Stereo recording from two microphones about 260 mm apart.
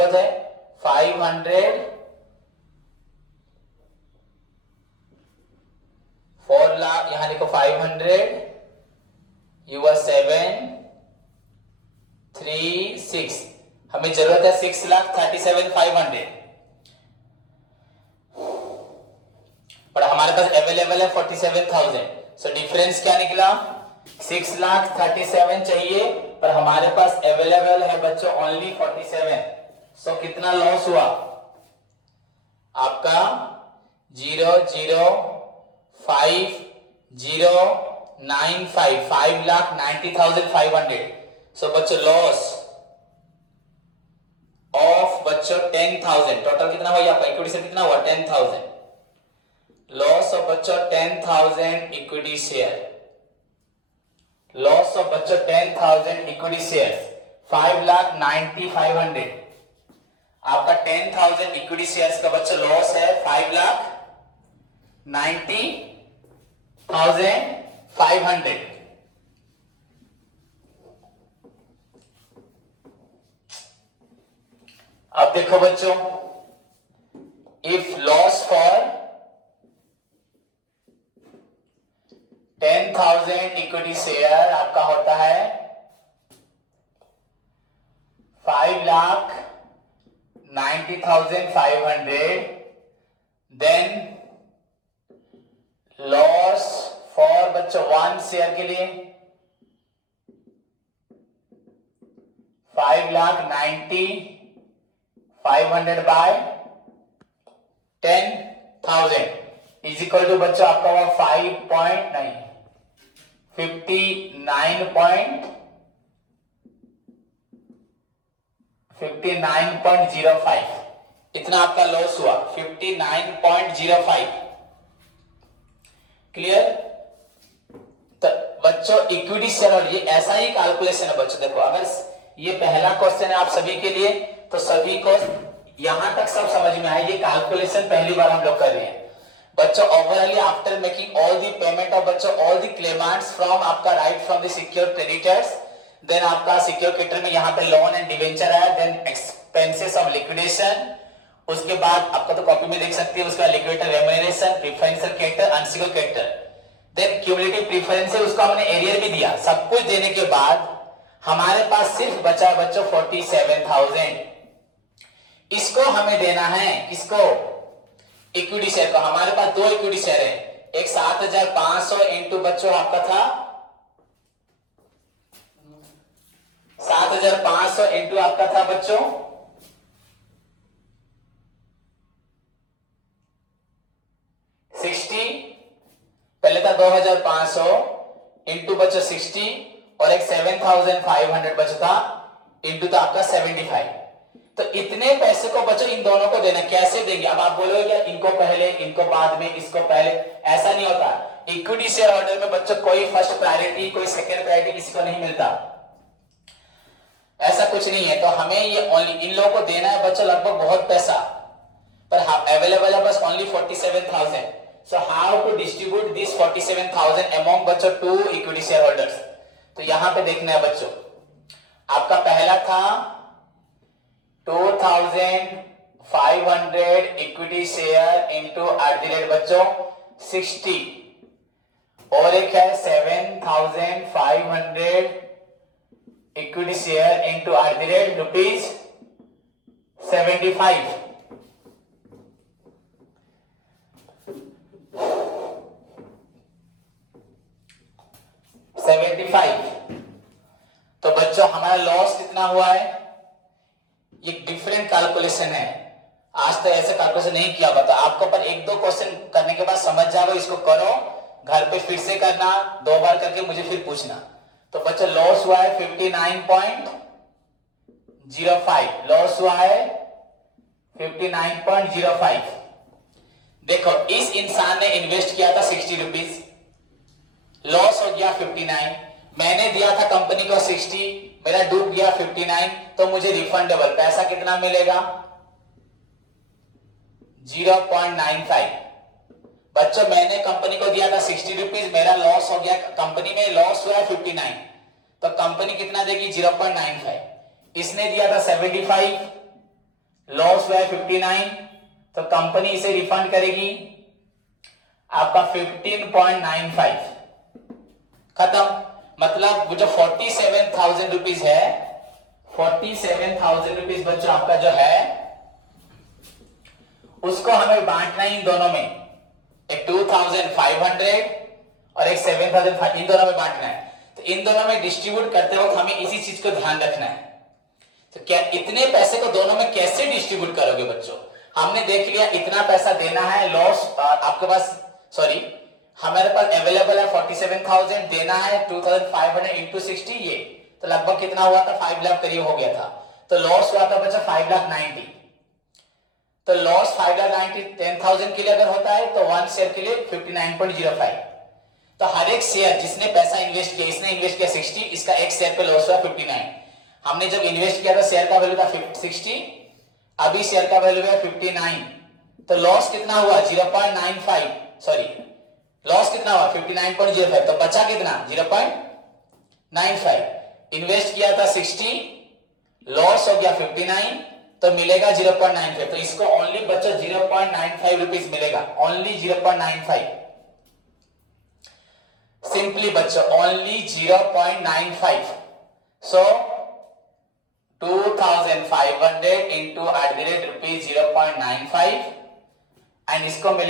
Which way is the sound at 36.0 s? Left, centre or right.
Centre.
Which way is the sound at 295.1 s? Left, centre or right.
Centre.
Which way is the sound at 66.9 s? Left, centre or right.
Centre.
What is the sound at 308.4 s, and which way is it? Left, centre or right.
A woman's voice, centre.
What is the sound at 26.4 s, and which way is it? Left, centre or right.
A man's voice, left.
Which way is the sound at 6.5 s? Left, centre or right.
Centre.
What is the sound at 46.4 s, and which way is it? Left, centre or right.
A man's voice, right.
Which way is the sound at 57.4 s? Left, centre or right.
Centre.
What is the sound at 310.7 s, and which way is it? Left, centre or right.
A woman's voice, centre.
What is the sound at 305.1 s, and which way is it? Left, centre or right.
A woman's voice, centre.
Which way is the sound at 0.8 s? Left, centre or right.
Centre.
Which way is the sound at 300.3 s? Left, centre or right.
Centre.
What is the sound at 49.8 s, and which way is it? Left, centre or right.
A man's voice, right.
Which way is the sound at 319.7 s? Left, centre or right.
Centre.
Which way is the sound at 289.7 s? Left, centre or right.
Centre.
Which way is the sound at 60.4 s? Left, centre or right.
Centre.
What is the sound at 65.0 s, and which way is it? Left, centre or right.
A man's voice, centre.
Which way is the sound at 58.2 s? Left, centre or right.
Centre.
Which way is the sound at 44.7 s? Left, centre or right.
Right.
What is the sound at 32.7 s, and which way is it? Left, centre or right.
Speech, centre.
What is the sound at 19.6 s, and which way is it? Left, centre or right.
A man's voice, centre.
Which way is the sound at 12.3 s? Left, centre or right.
Centre.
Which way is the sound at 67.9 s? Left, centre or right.
Centre.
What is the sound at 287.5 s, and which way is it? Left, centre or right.
Speech, centre.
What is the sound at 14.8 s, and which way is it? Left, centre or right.
Music, right.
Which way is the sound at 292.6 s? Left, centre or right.
Centre.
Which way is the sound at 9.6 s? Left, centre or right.
Centre.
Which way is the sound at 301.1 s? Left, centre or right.
Centre.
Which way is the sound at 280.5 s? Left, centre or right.
Centre.